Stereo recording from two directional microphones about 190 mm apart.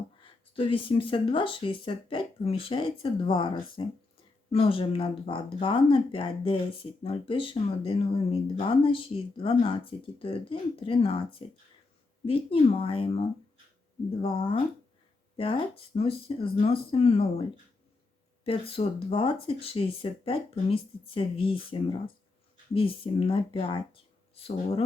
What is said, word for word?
сто вісімдесят два шістдесят п'ять поміщається два рази. Множимо на два, два на п'ять, десять, нуль пишемо один в умі, два на шість, дванадцять, і то один, тринадцять. Віднімаємо два, п'ять, зносимо нуль. п'ятсот двадцять, шістдесят п'ять поміститься вісім раз. вісім на п'ять, сорок.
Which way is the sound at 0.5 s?
30° left (ahead or behind).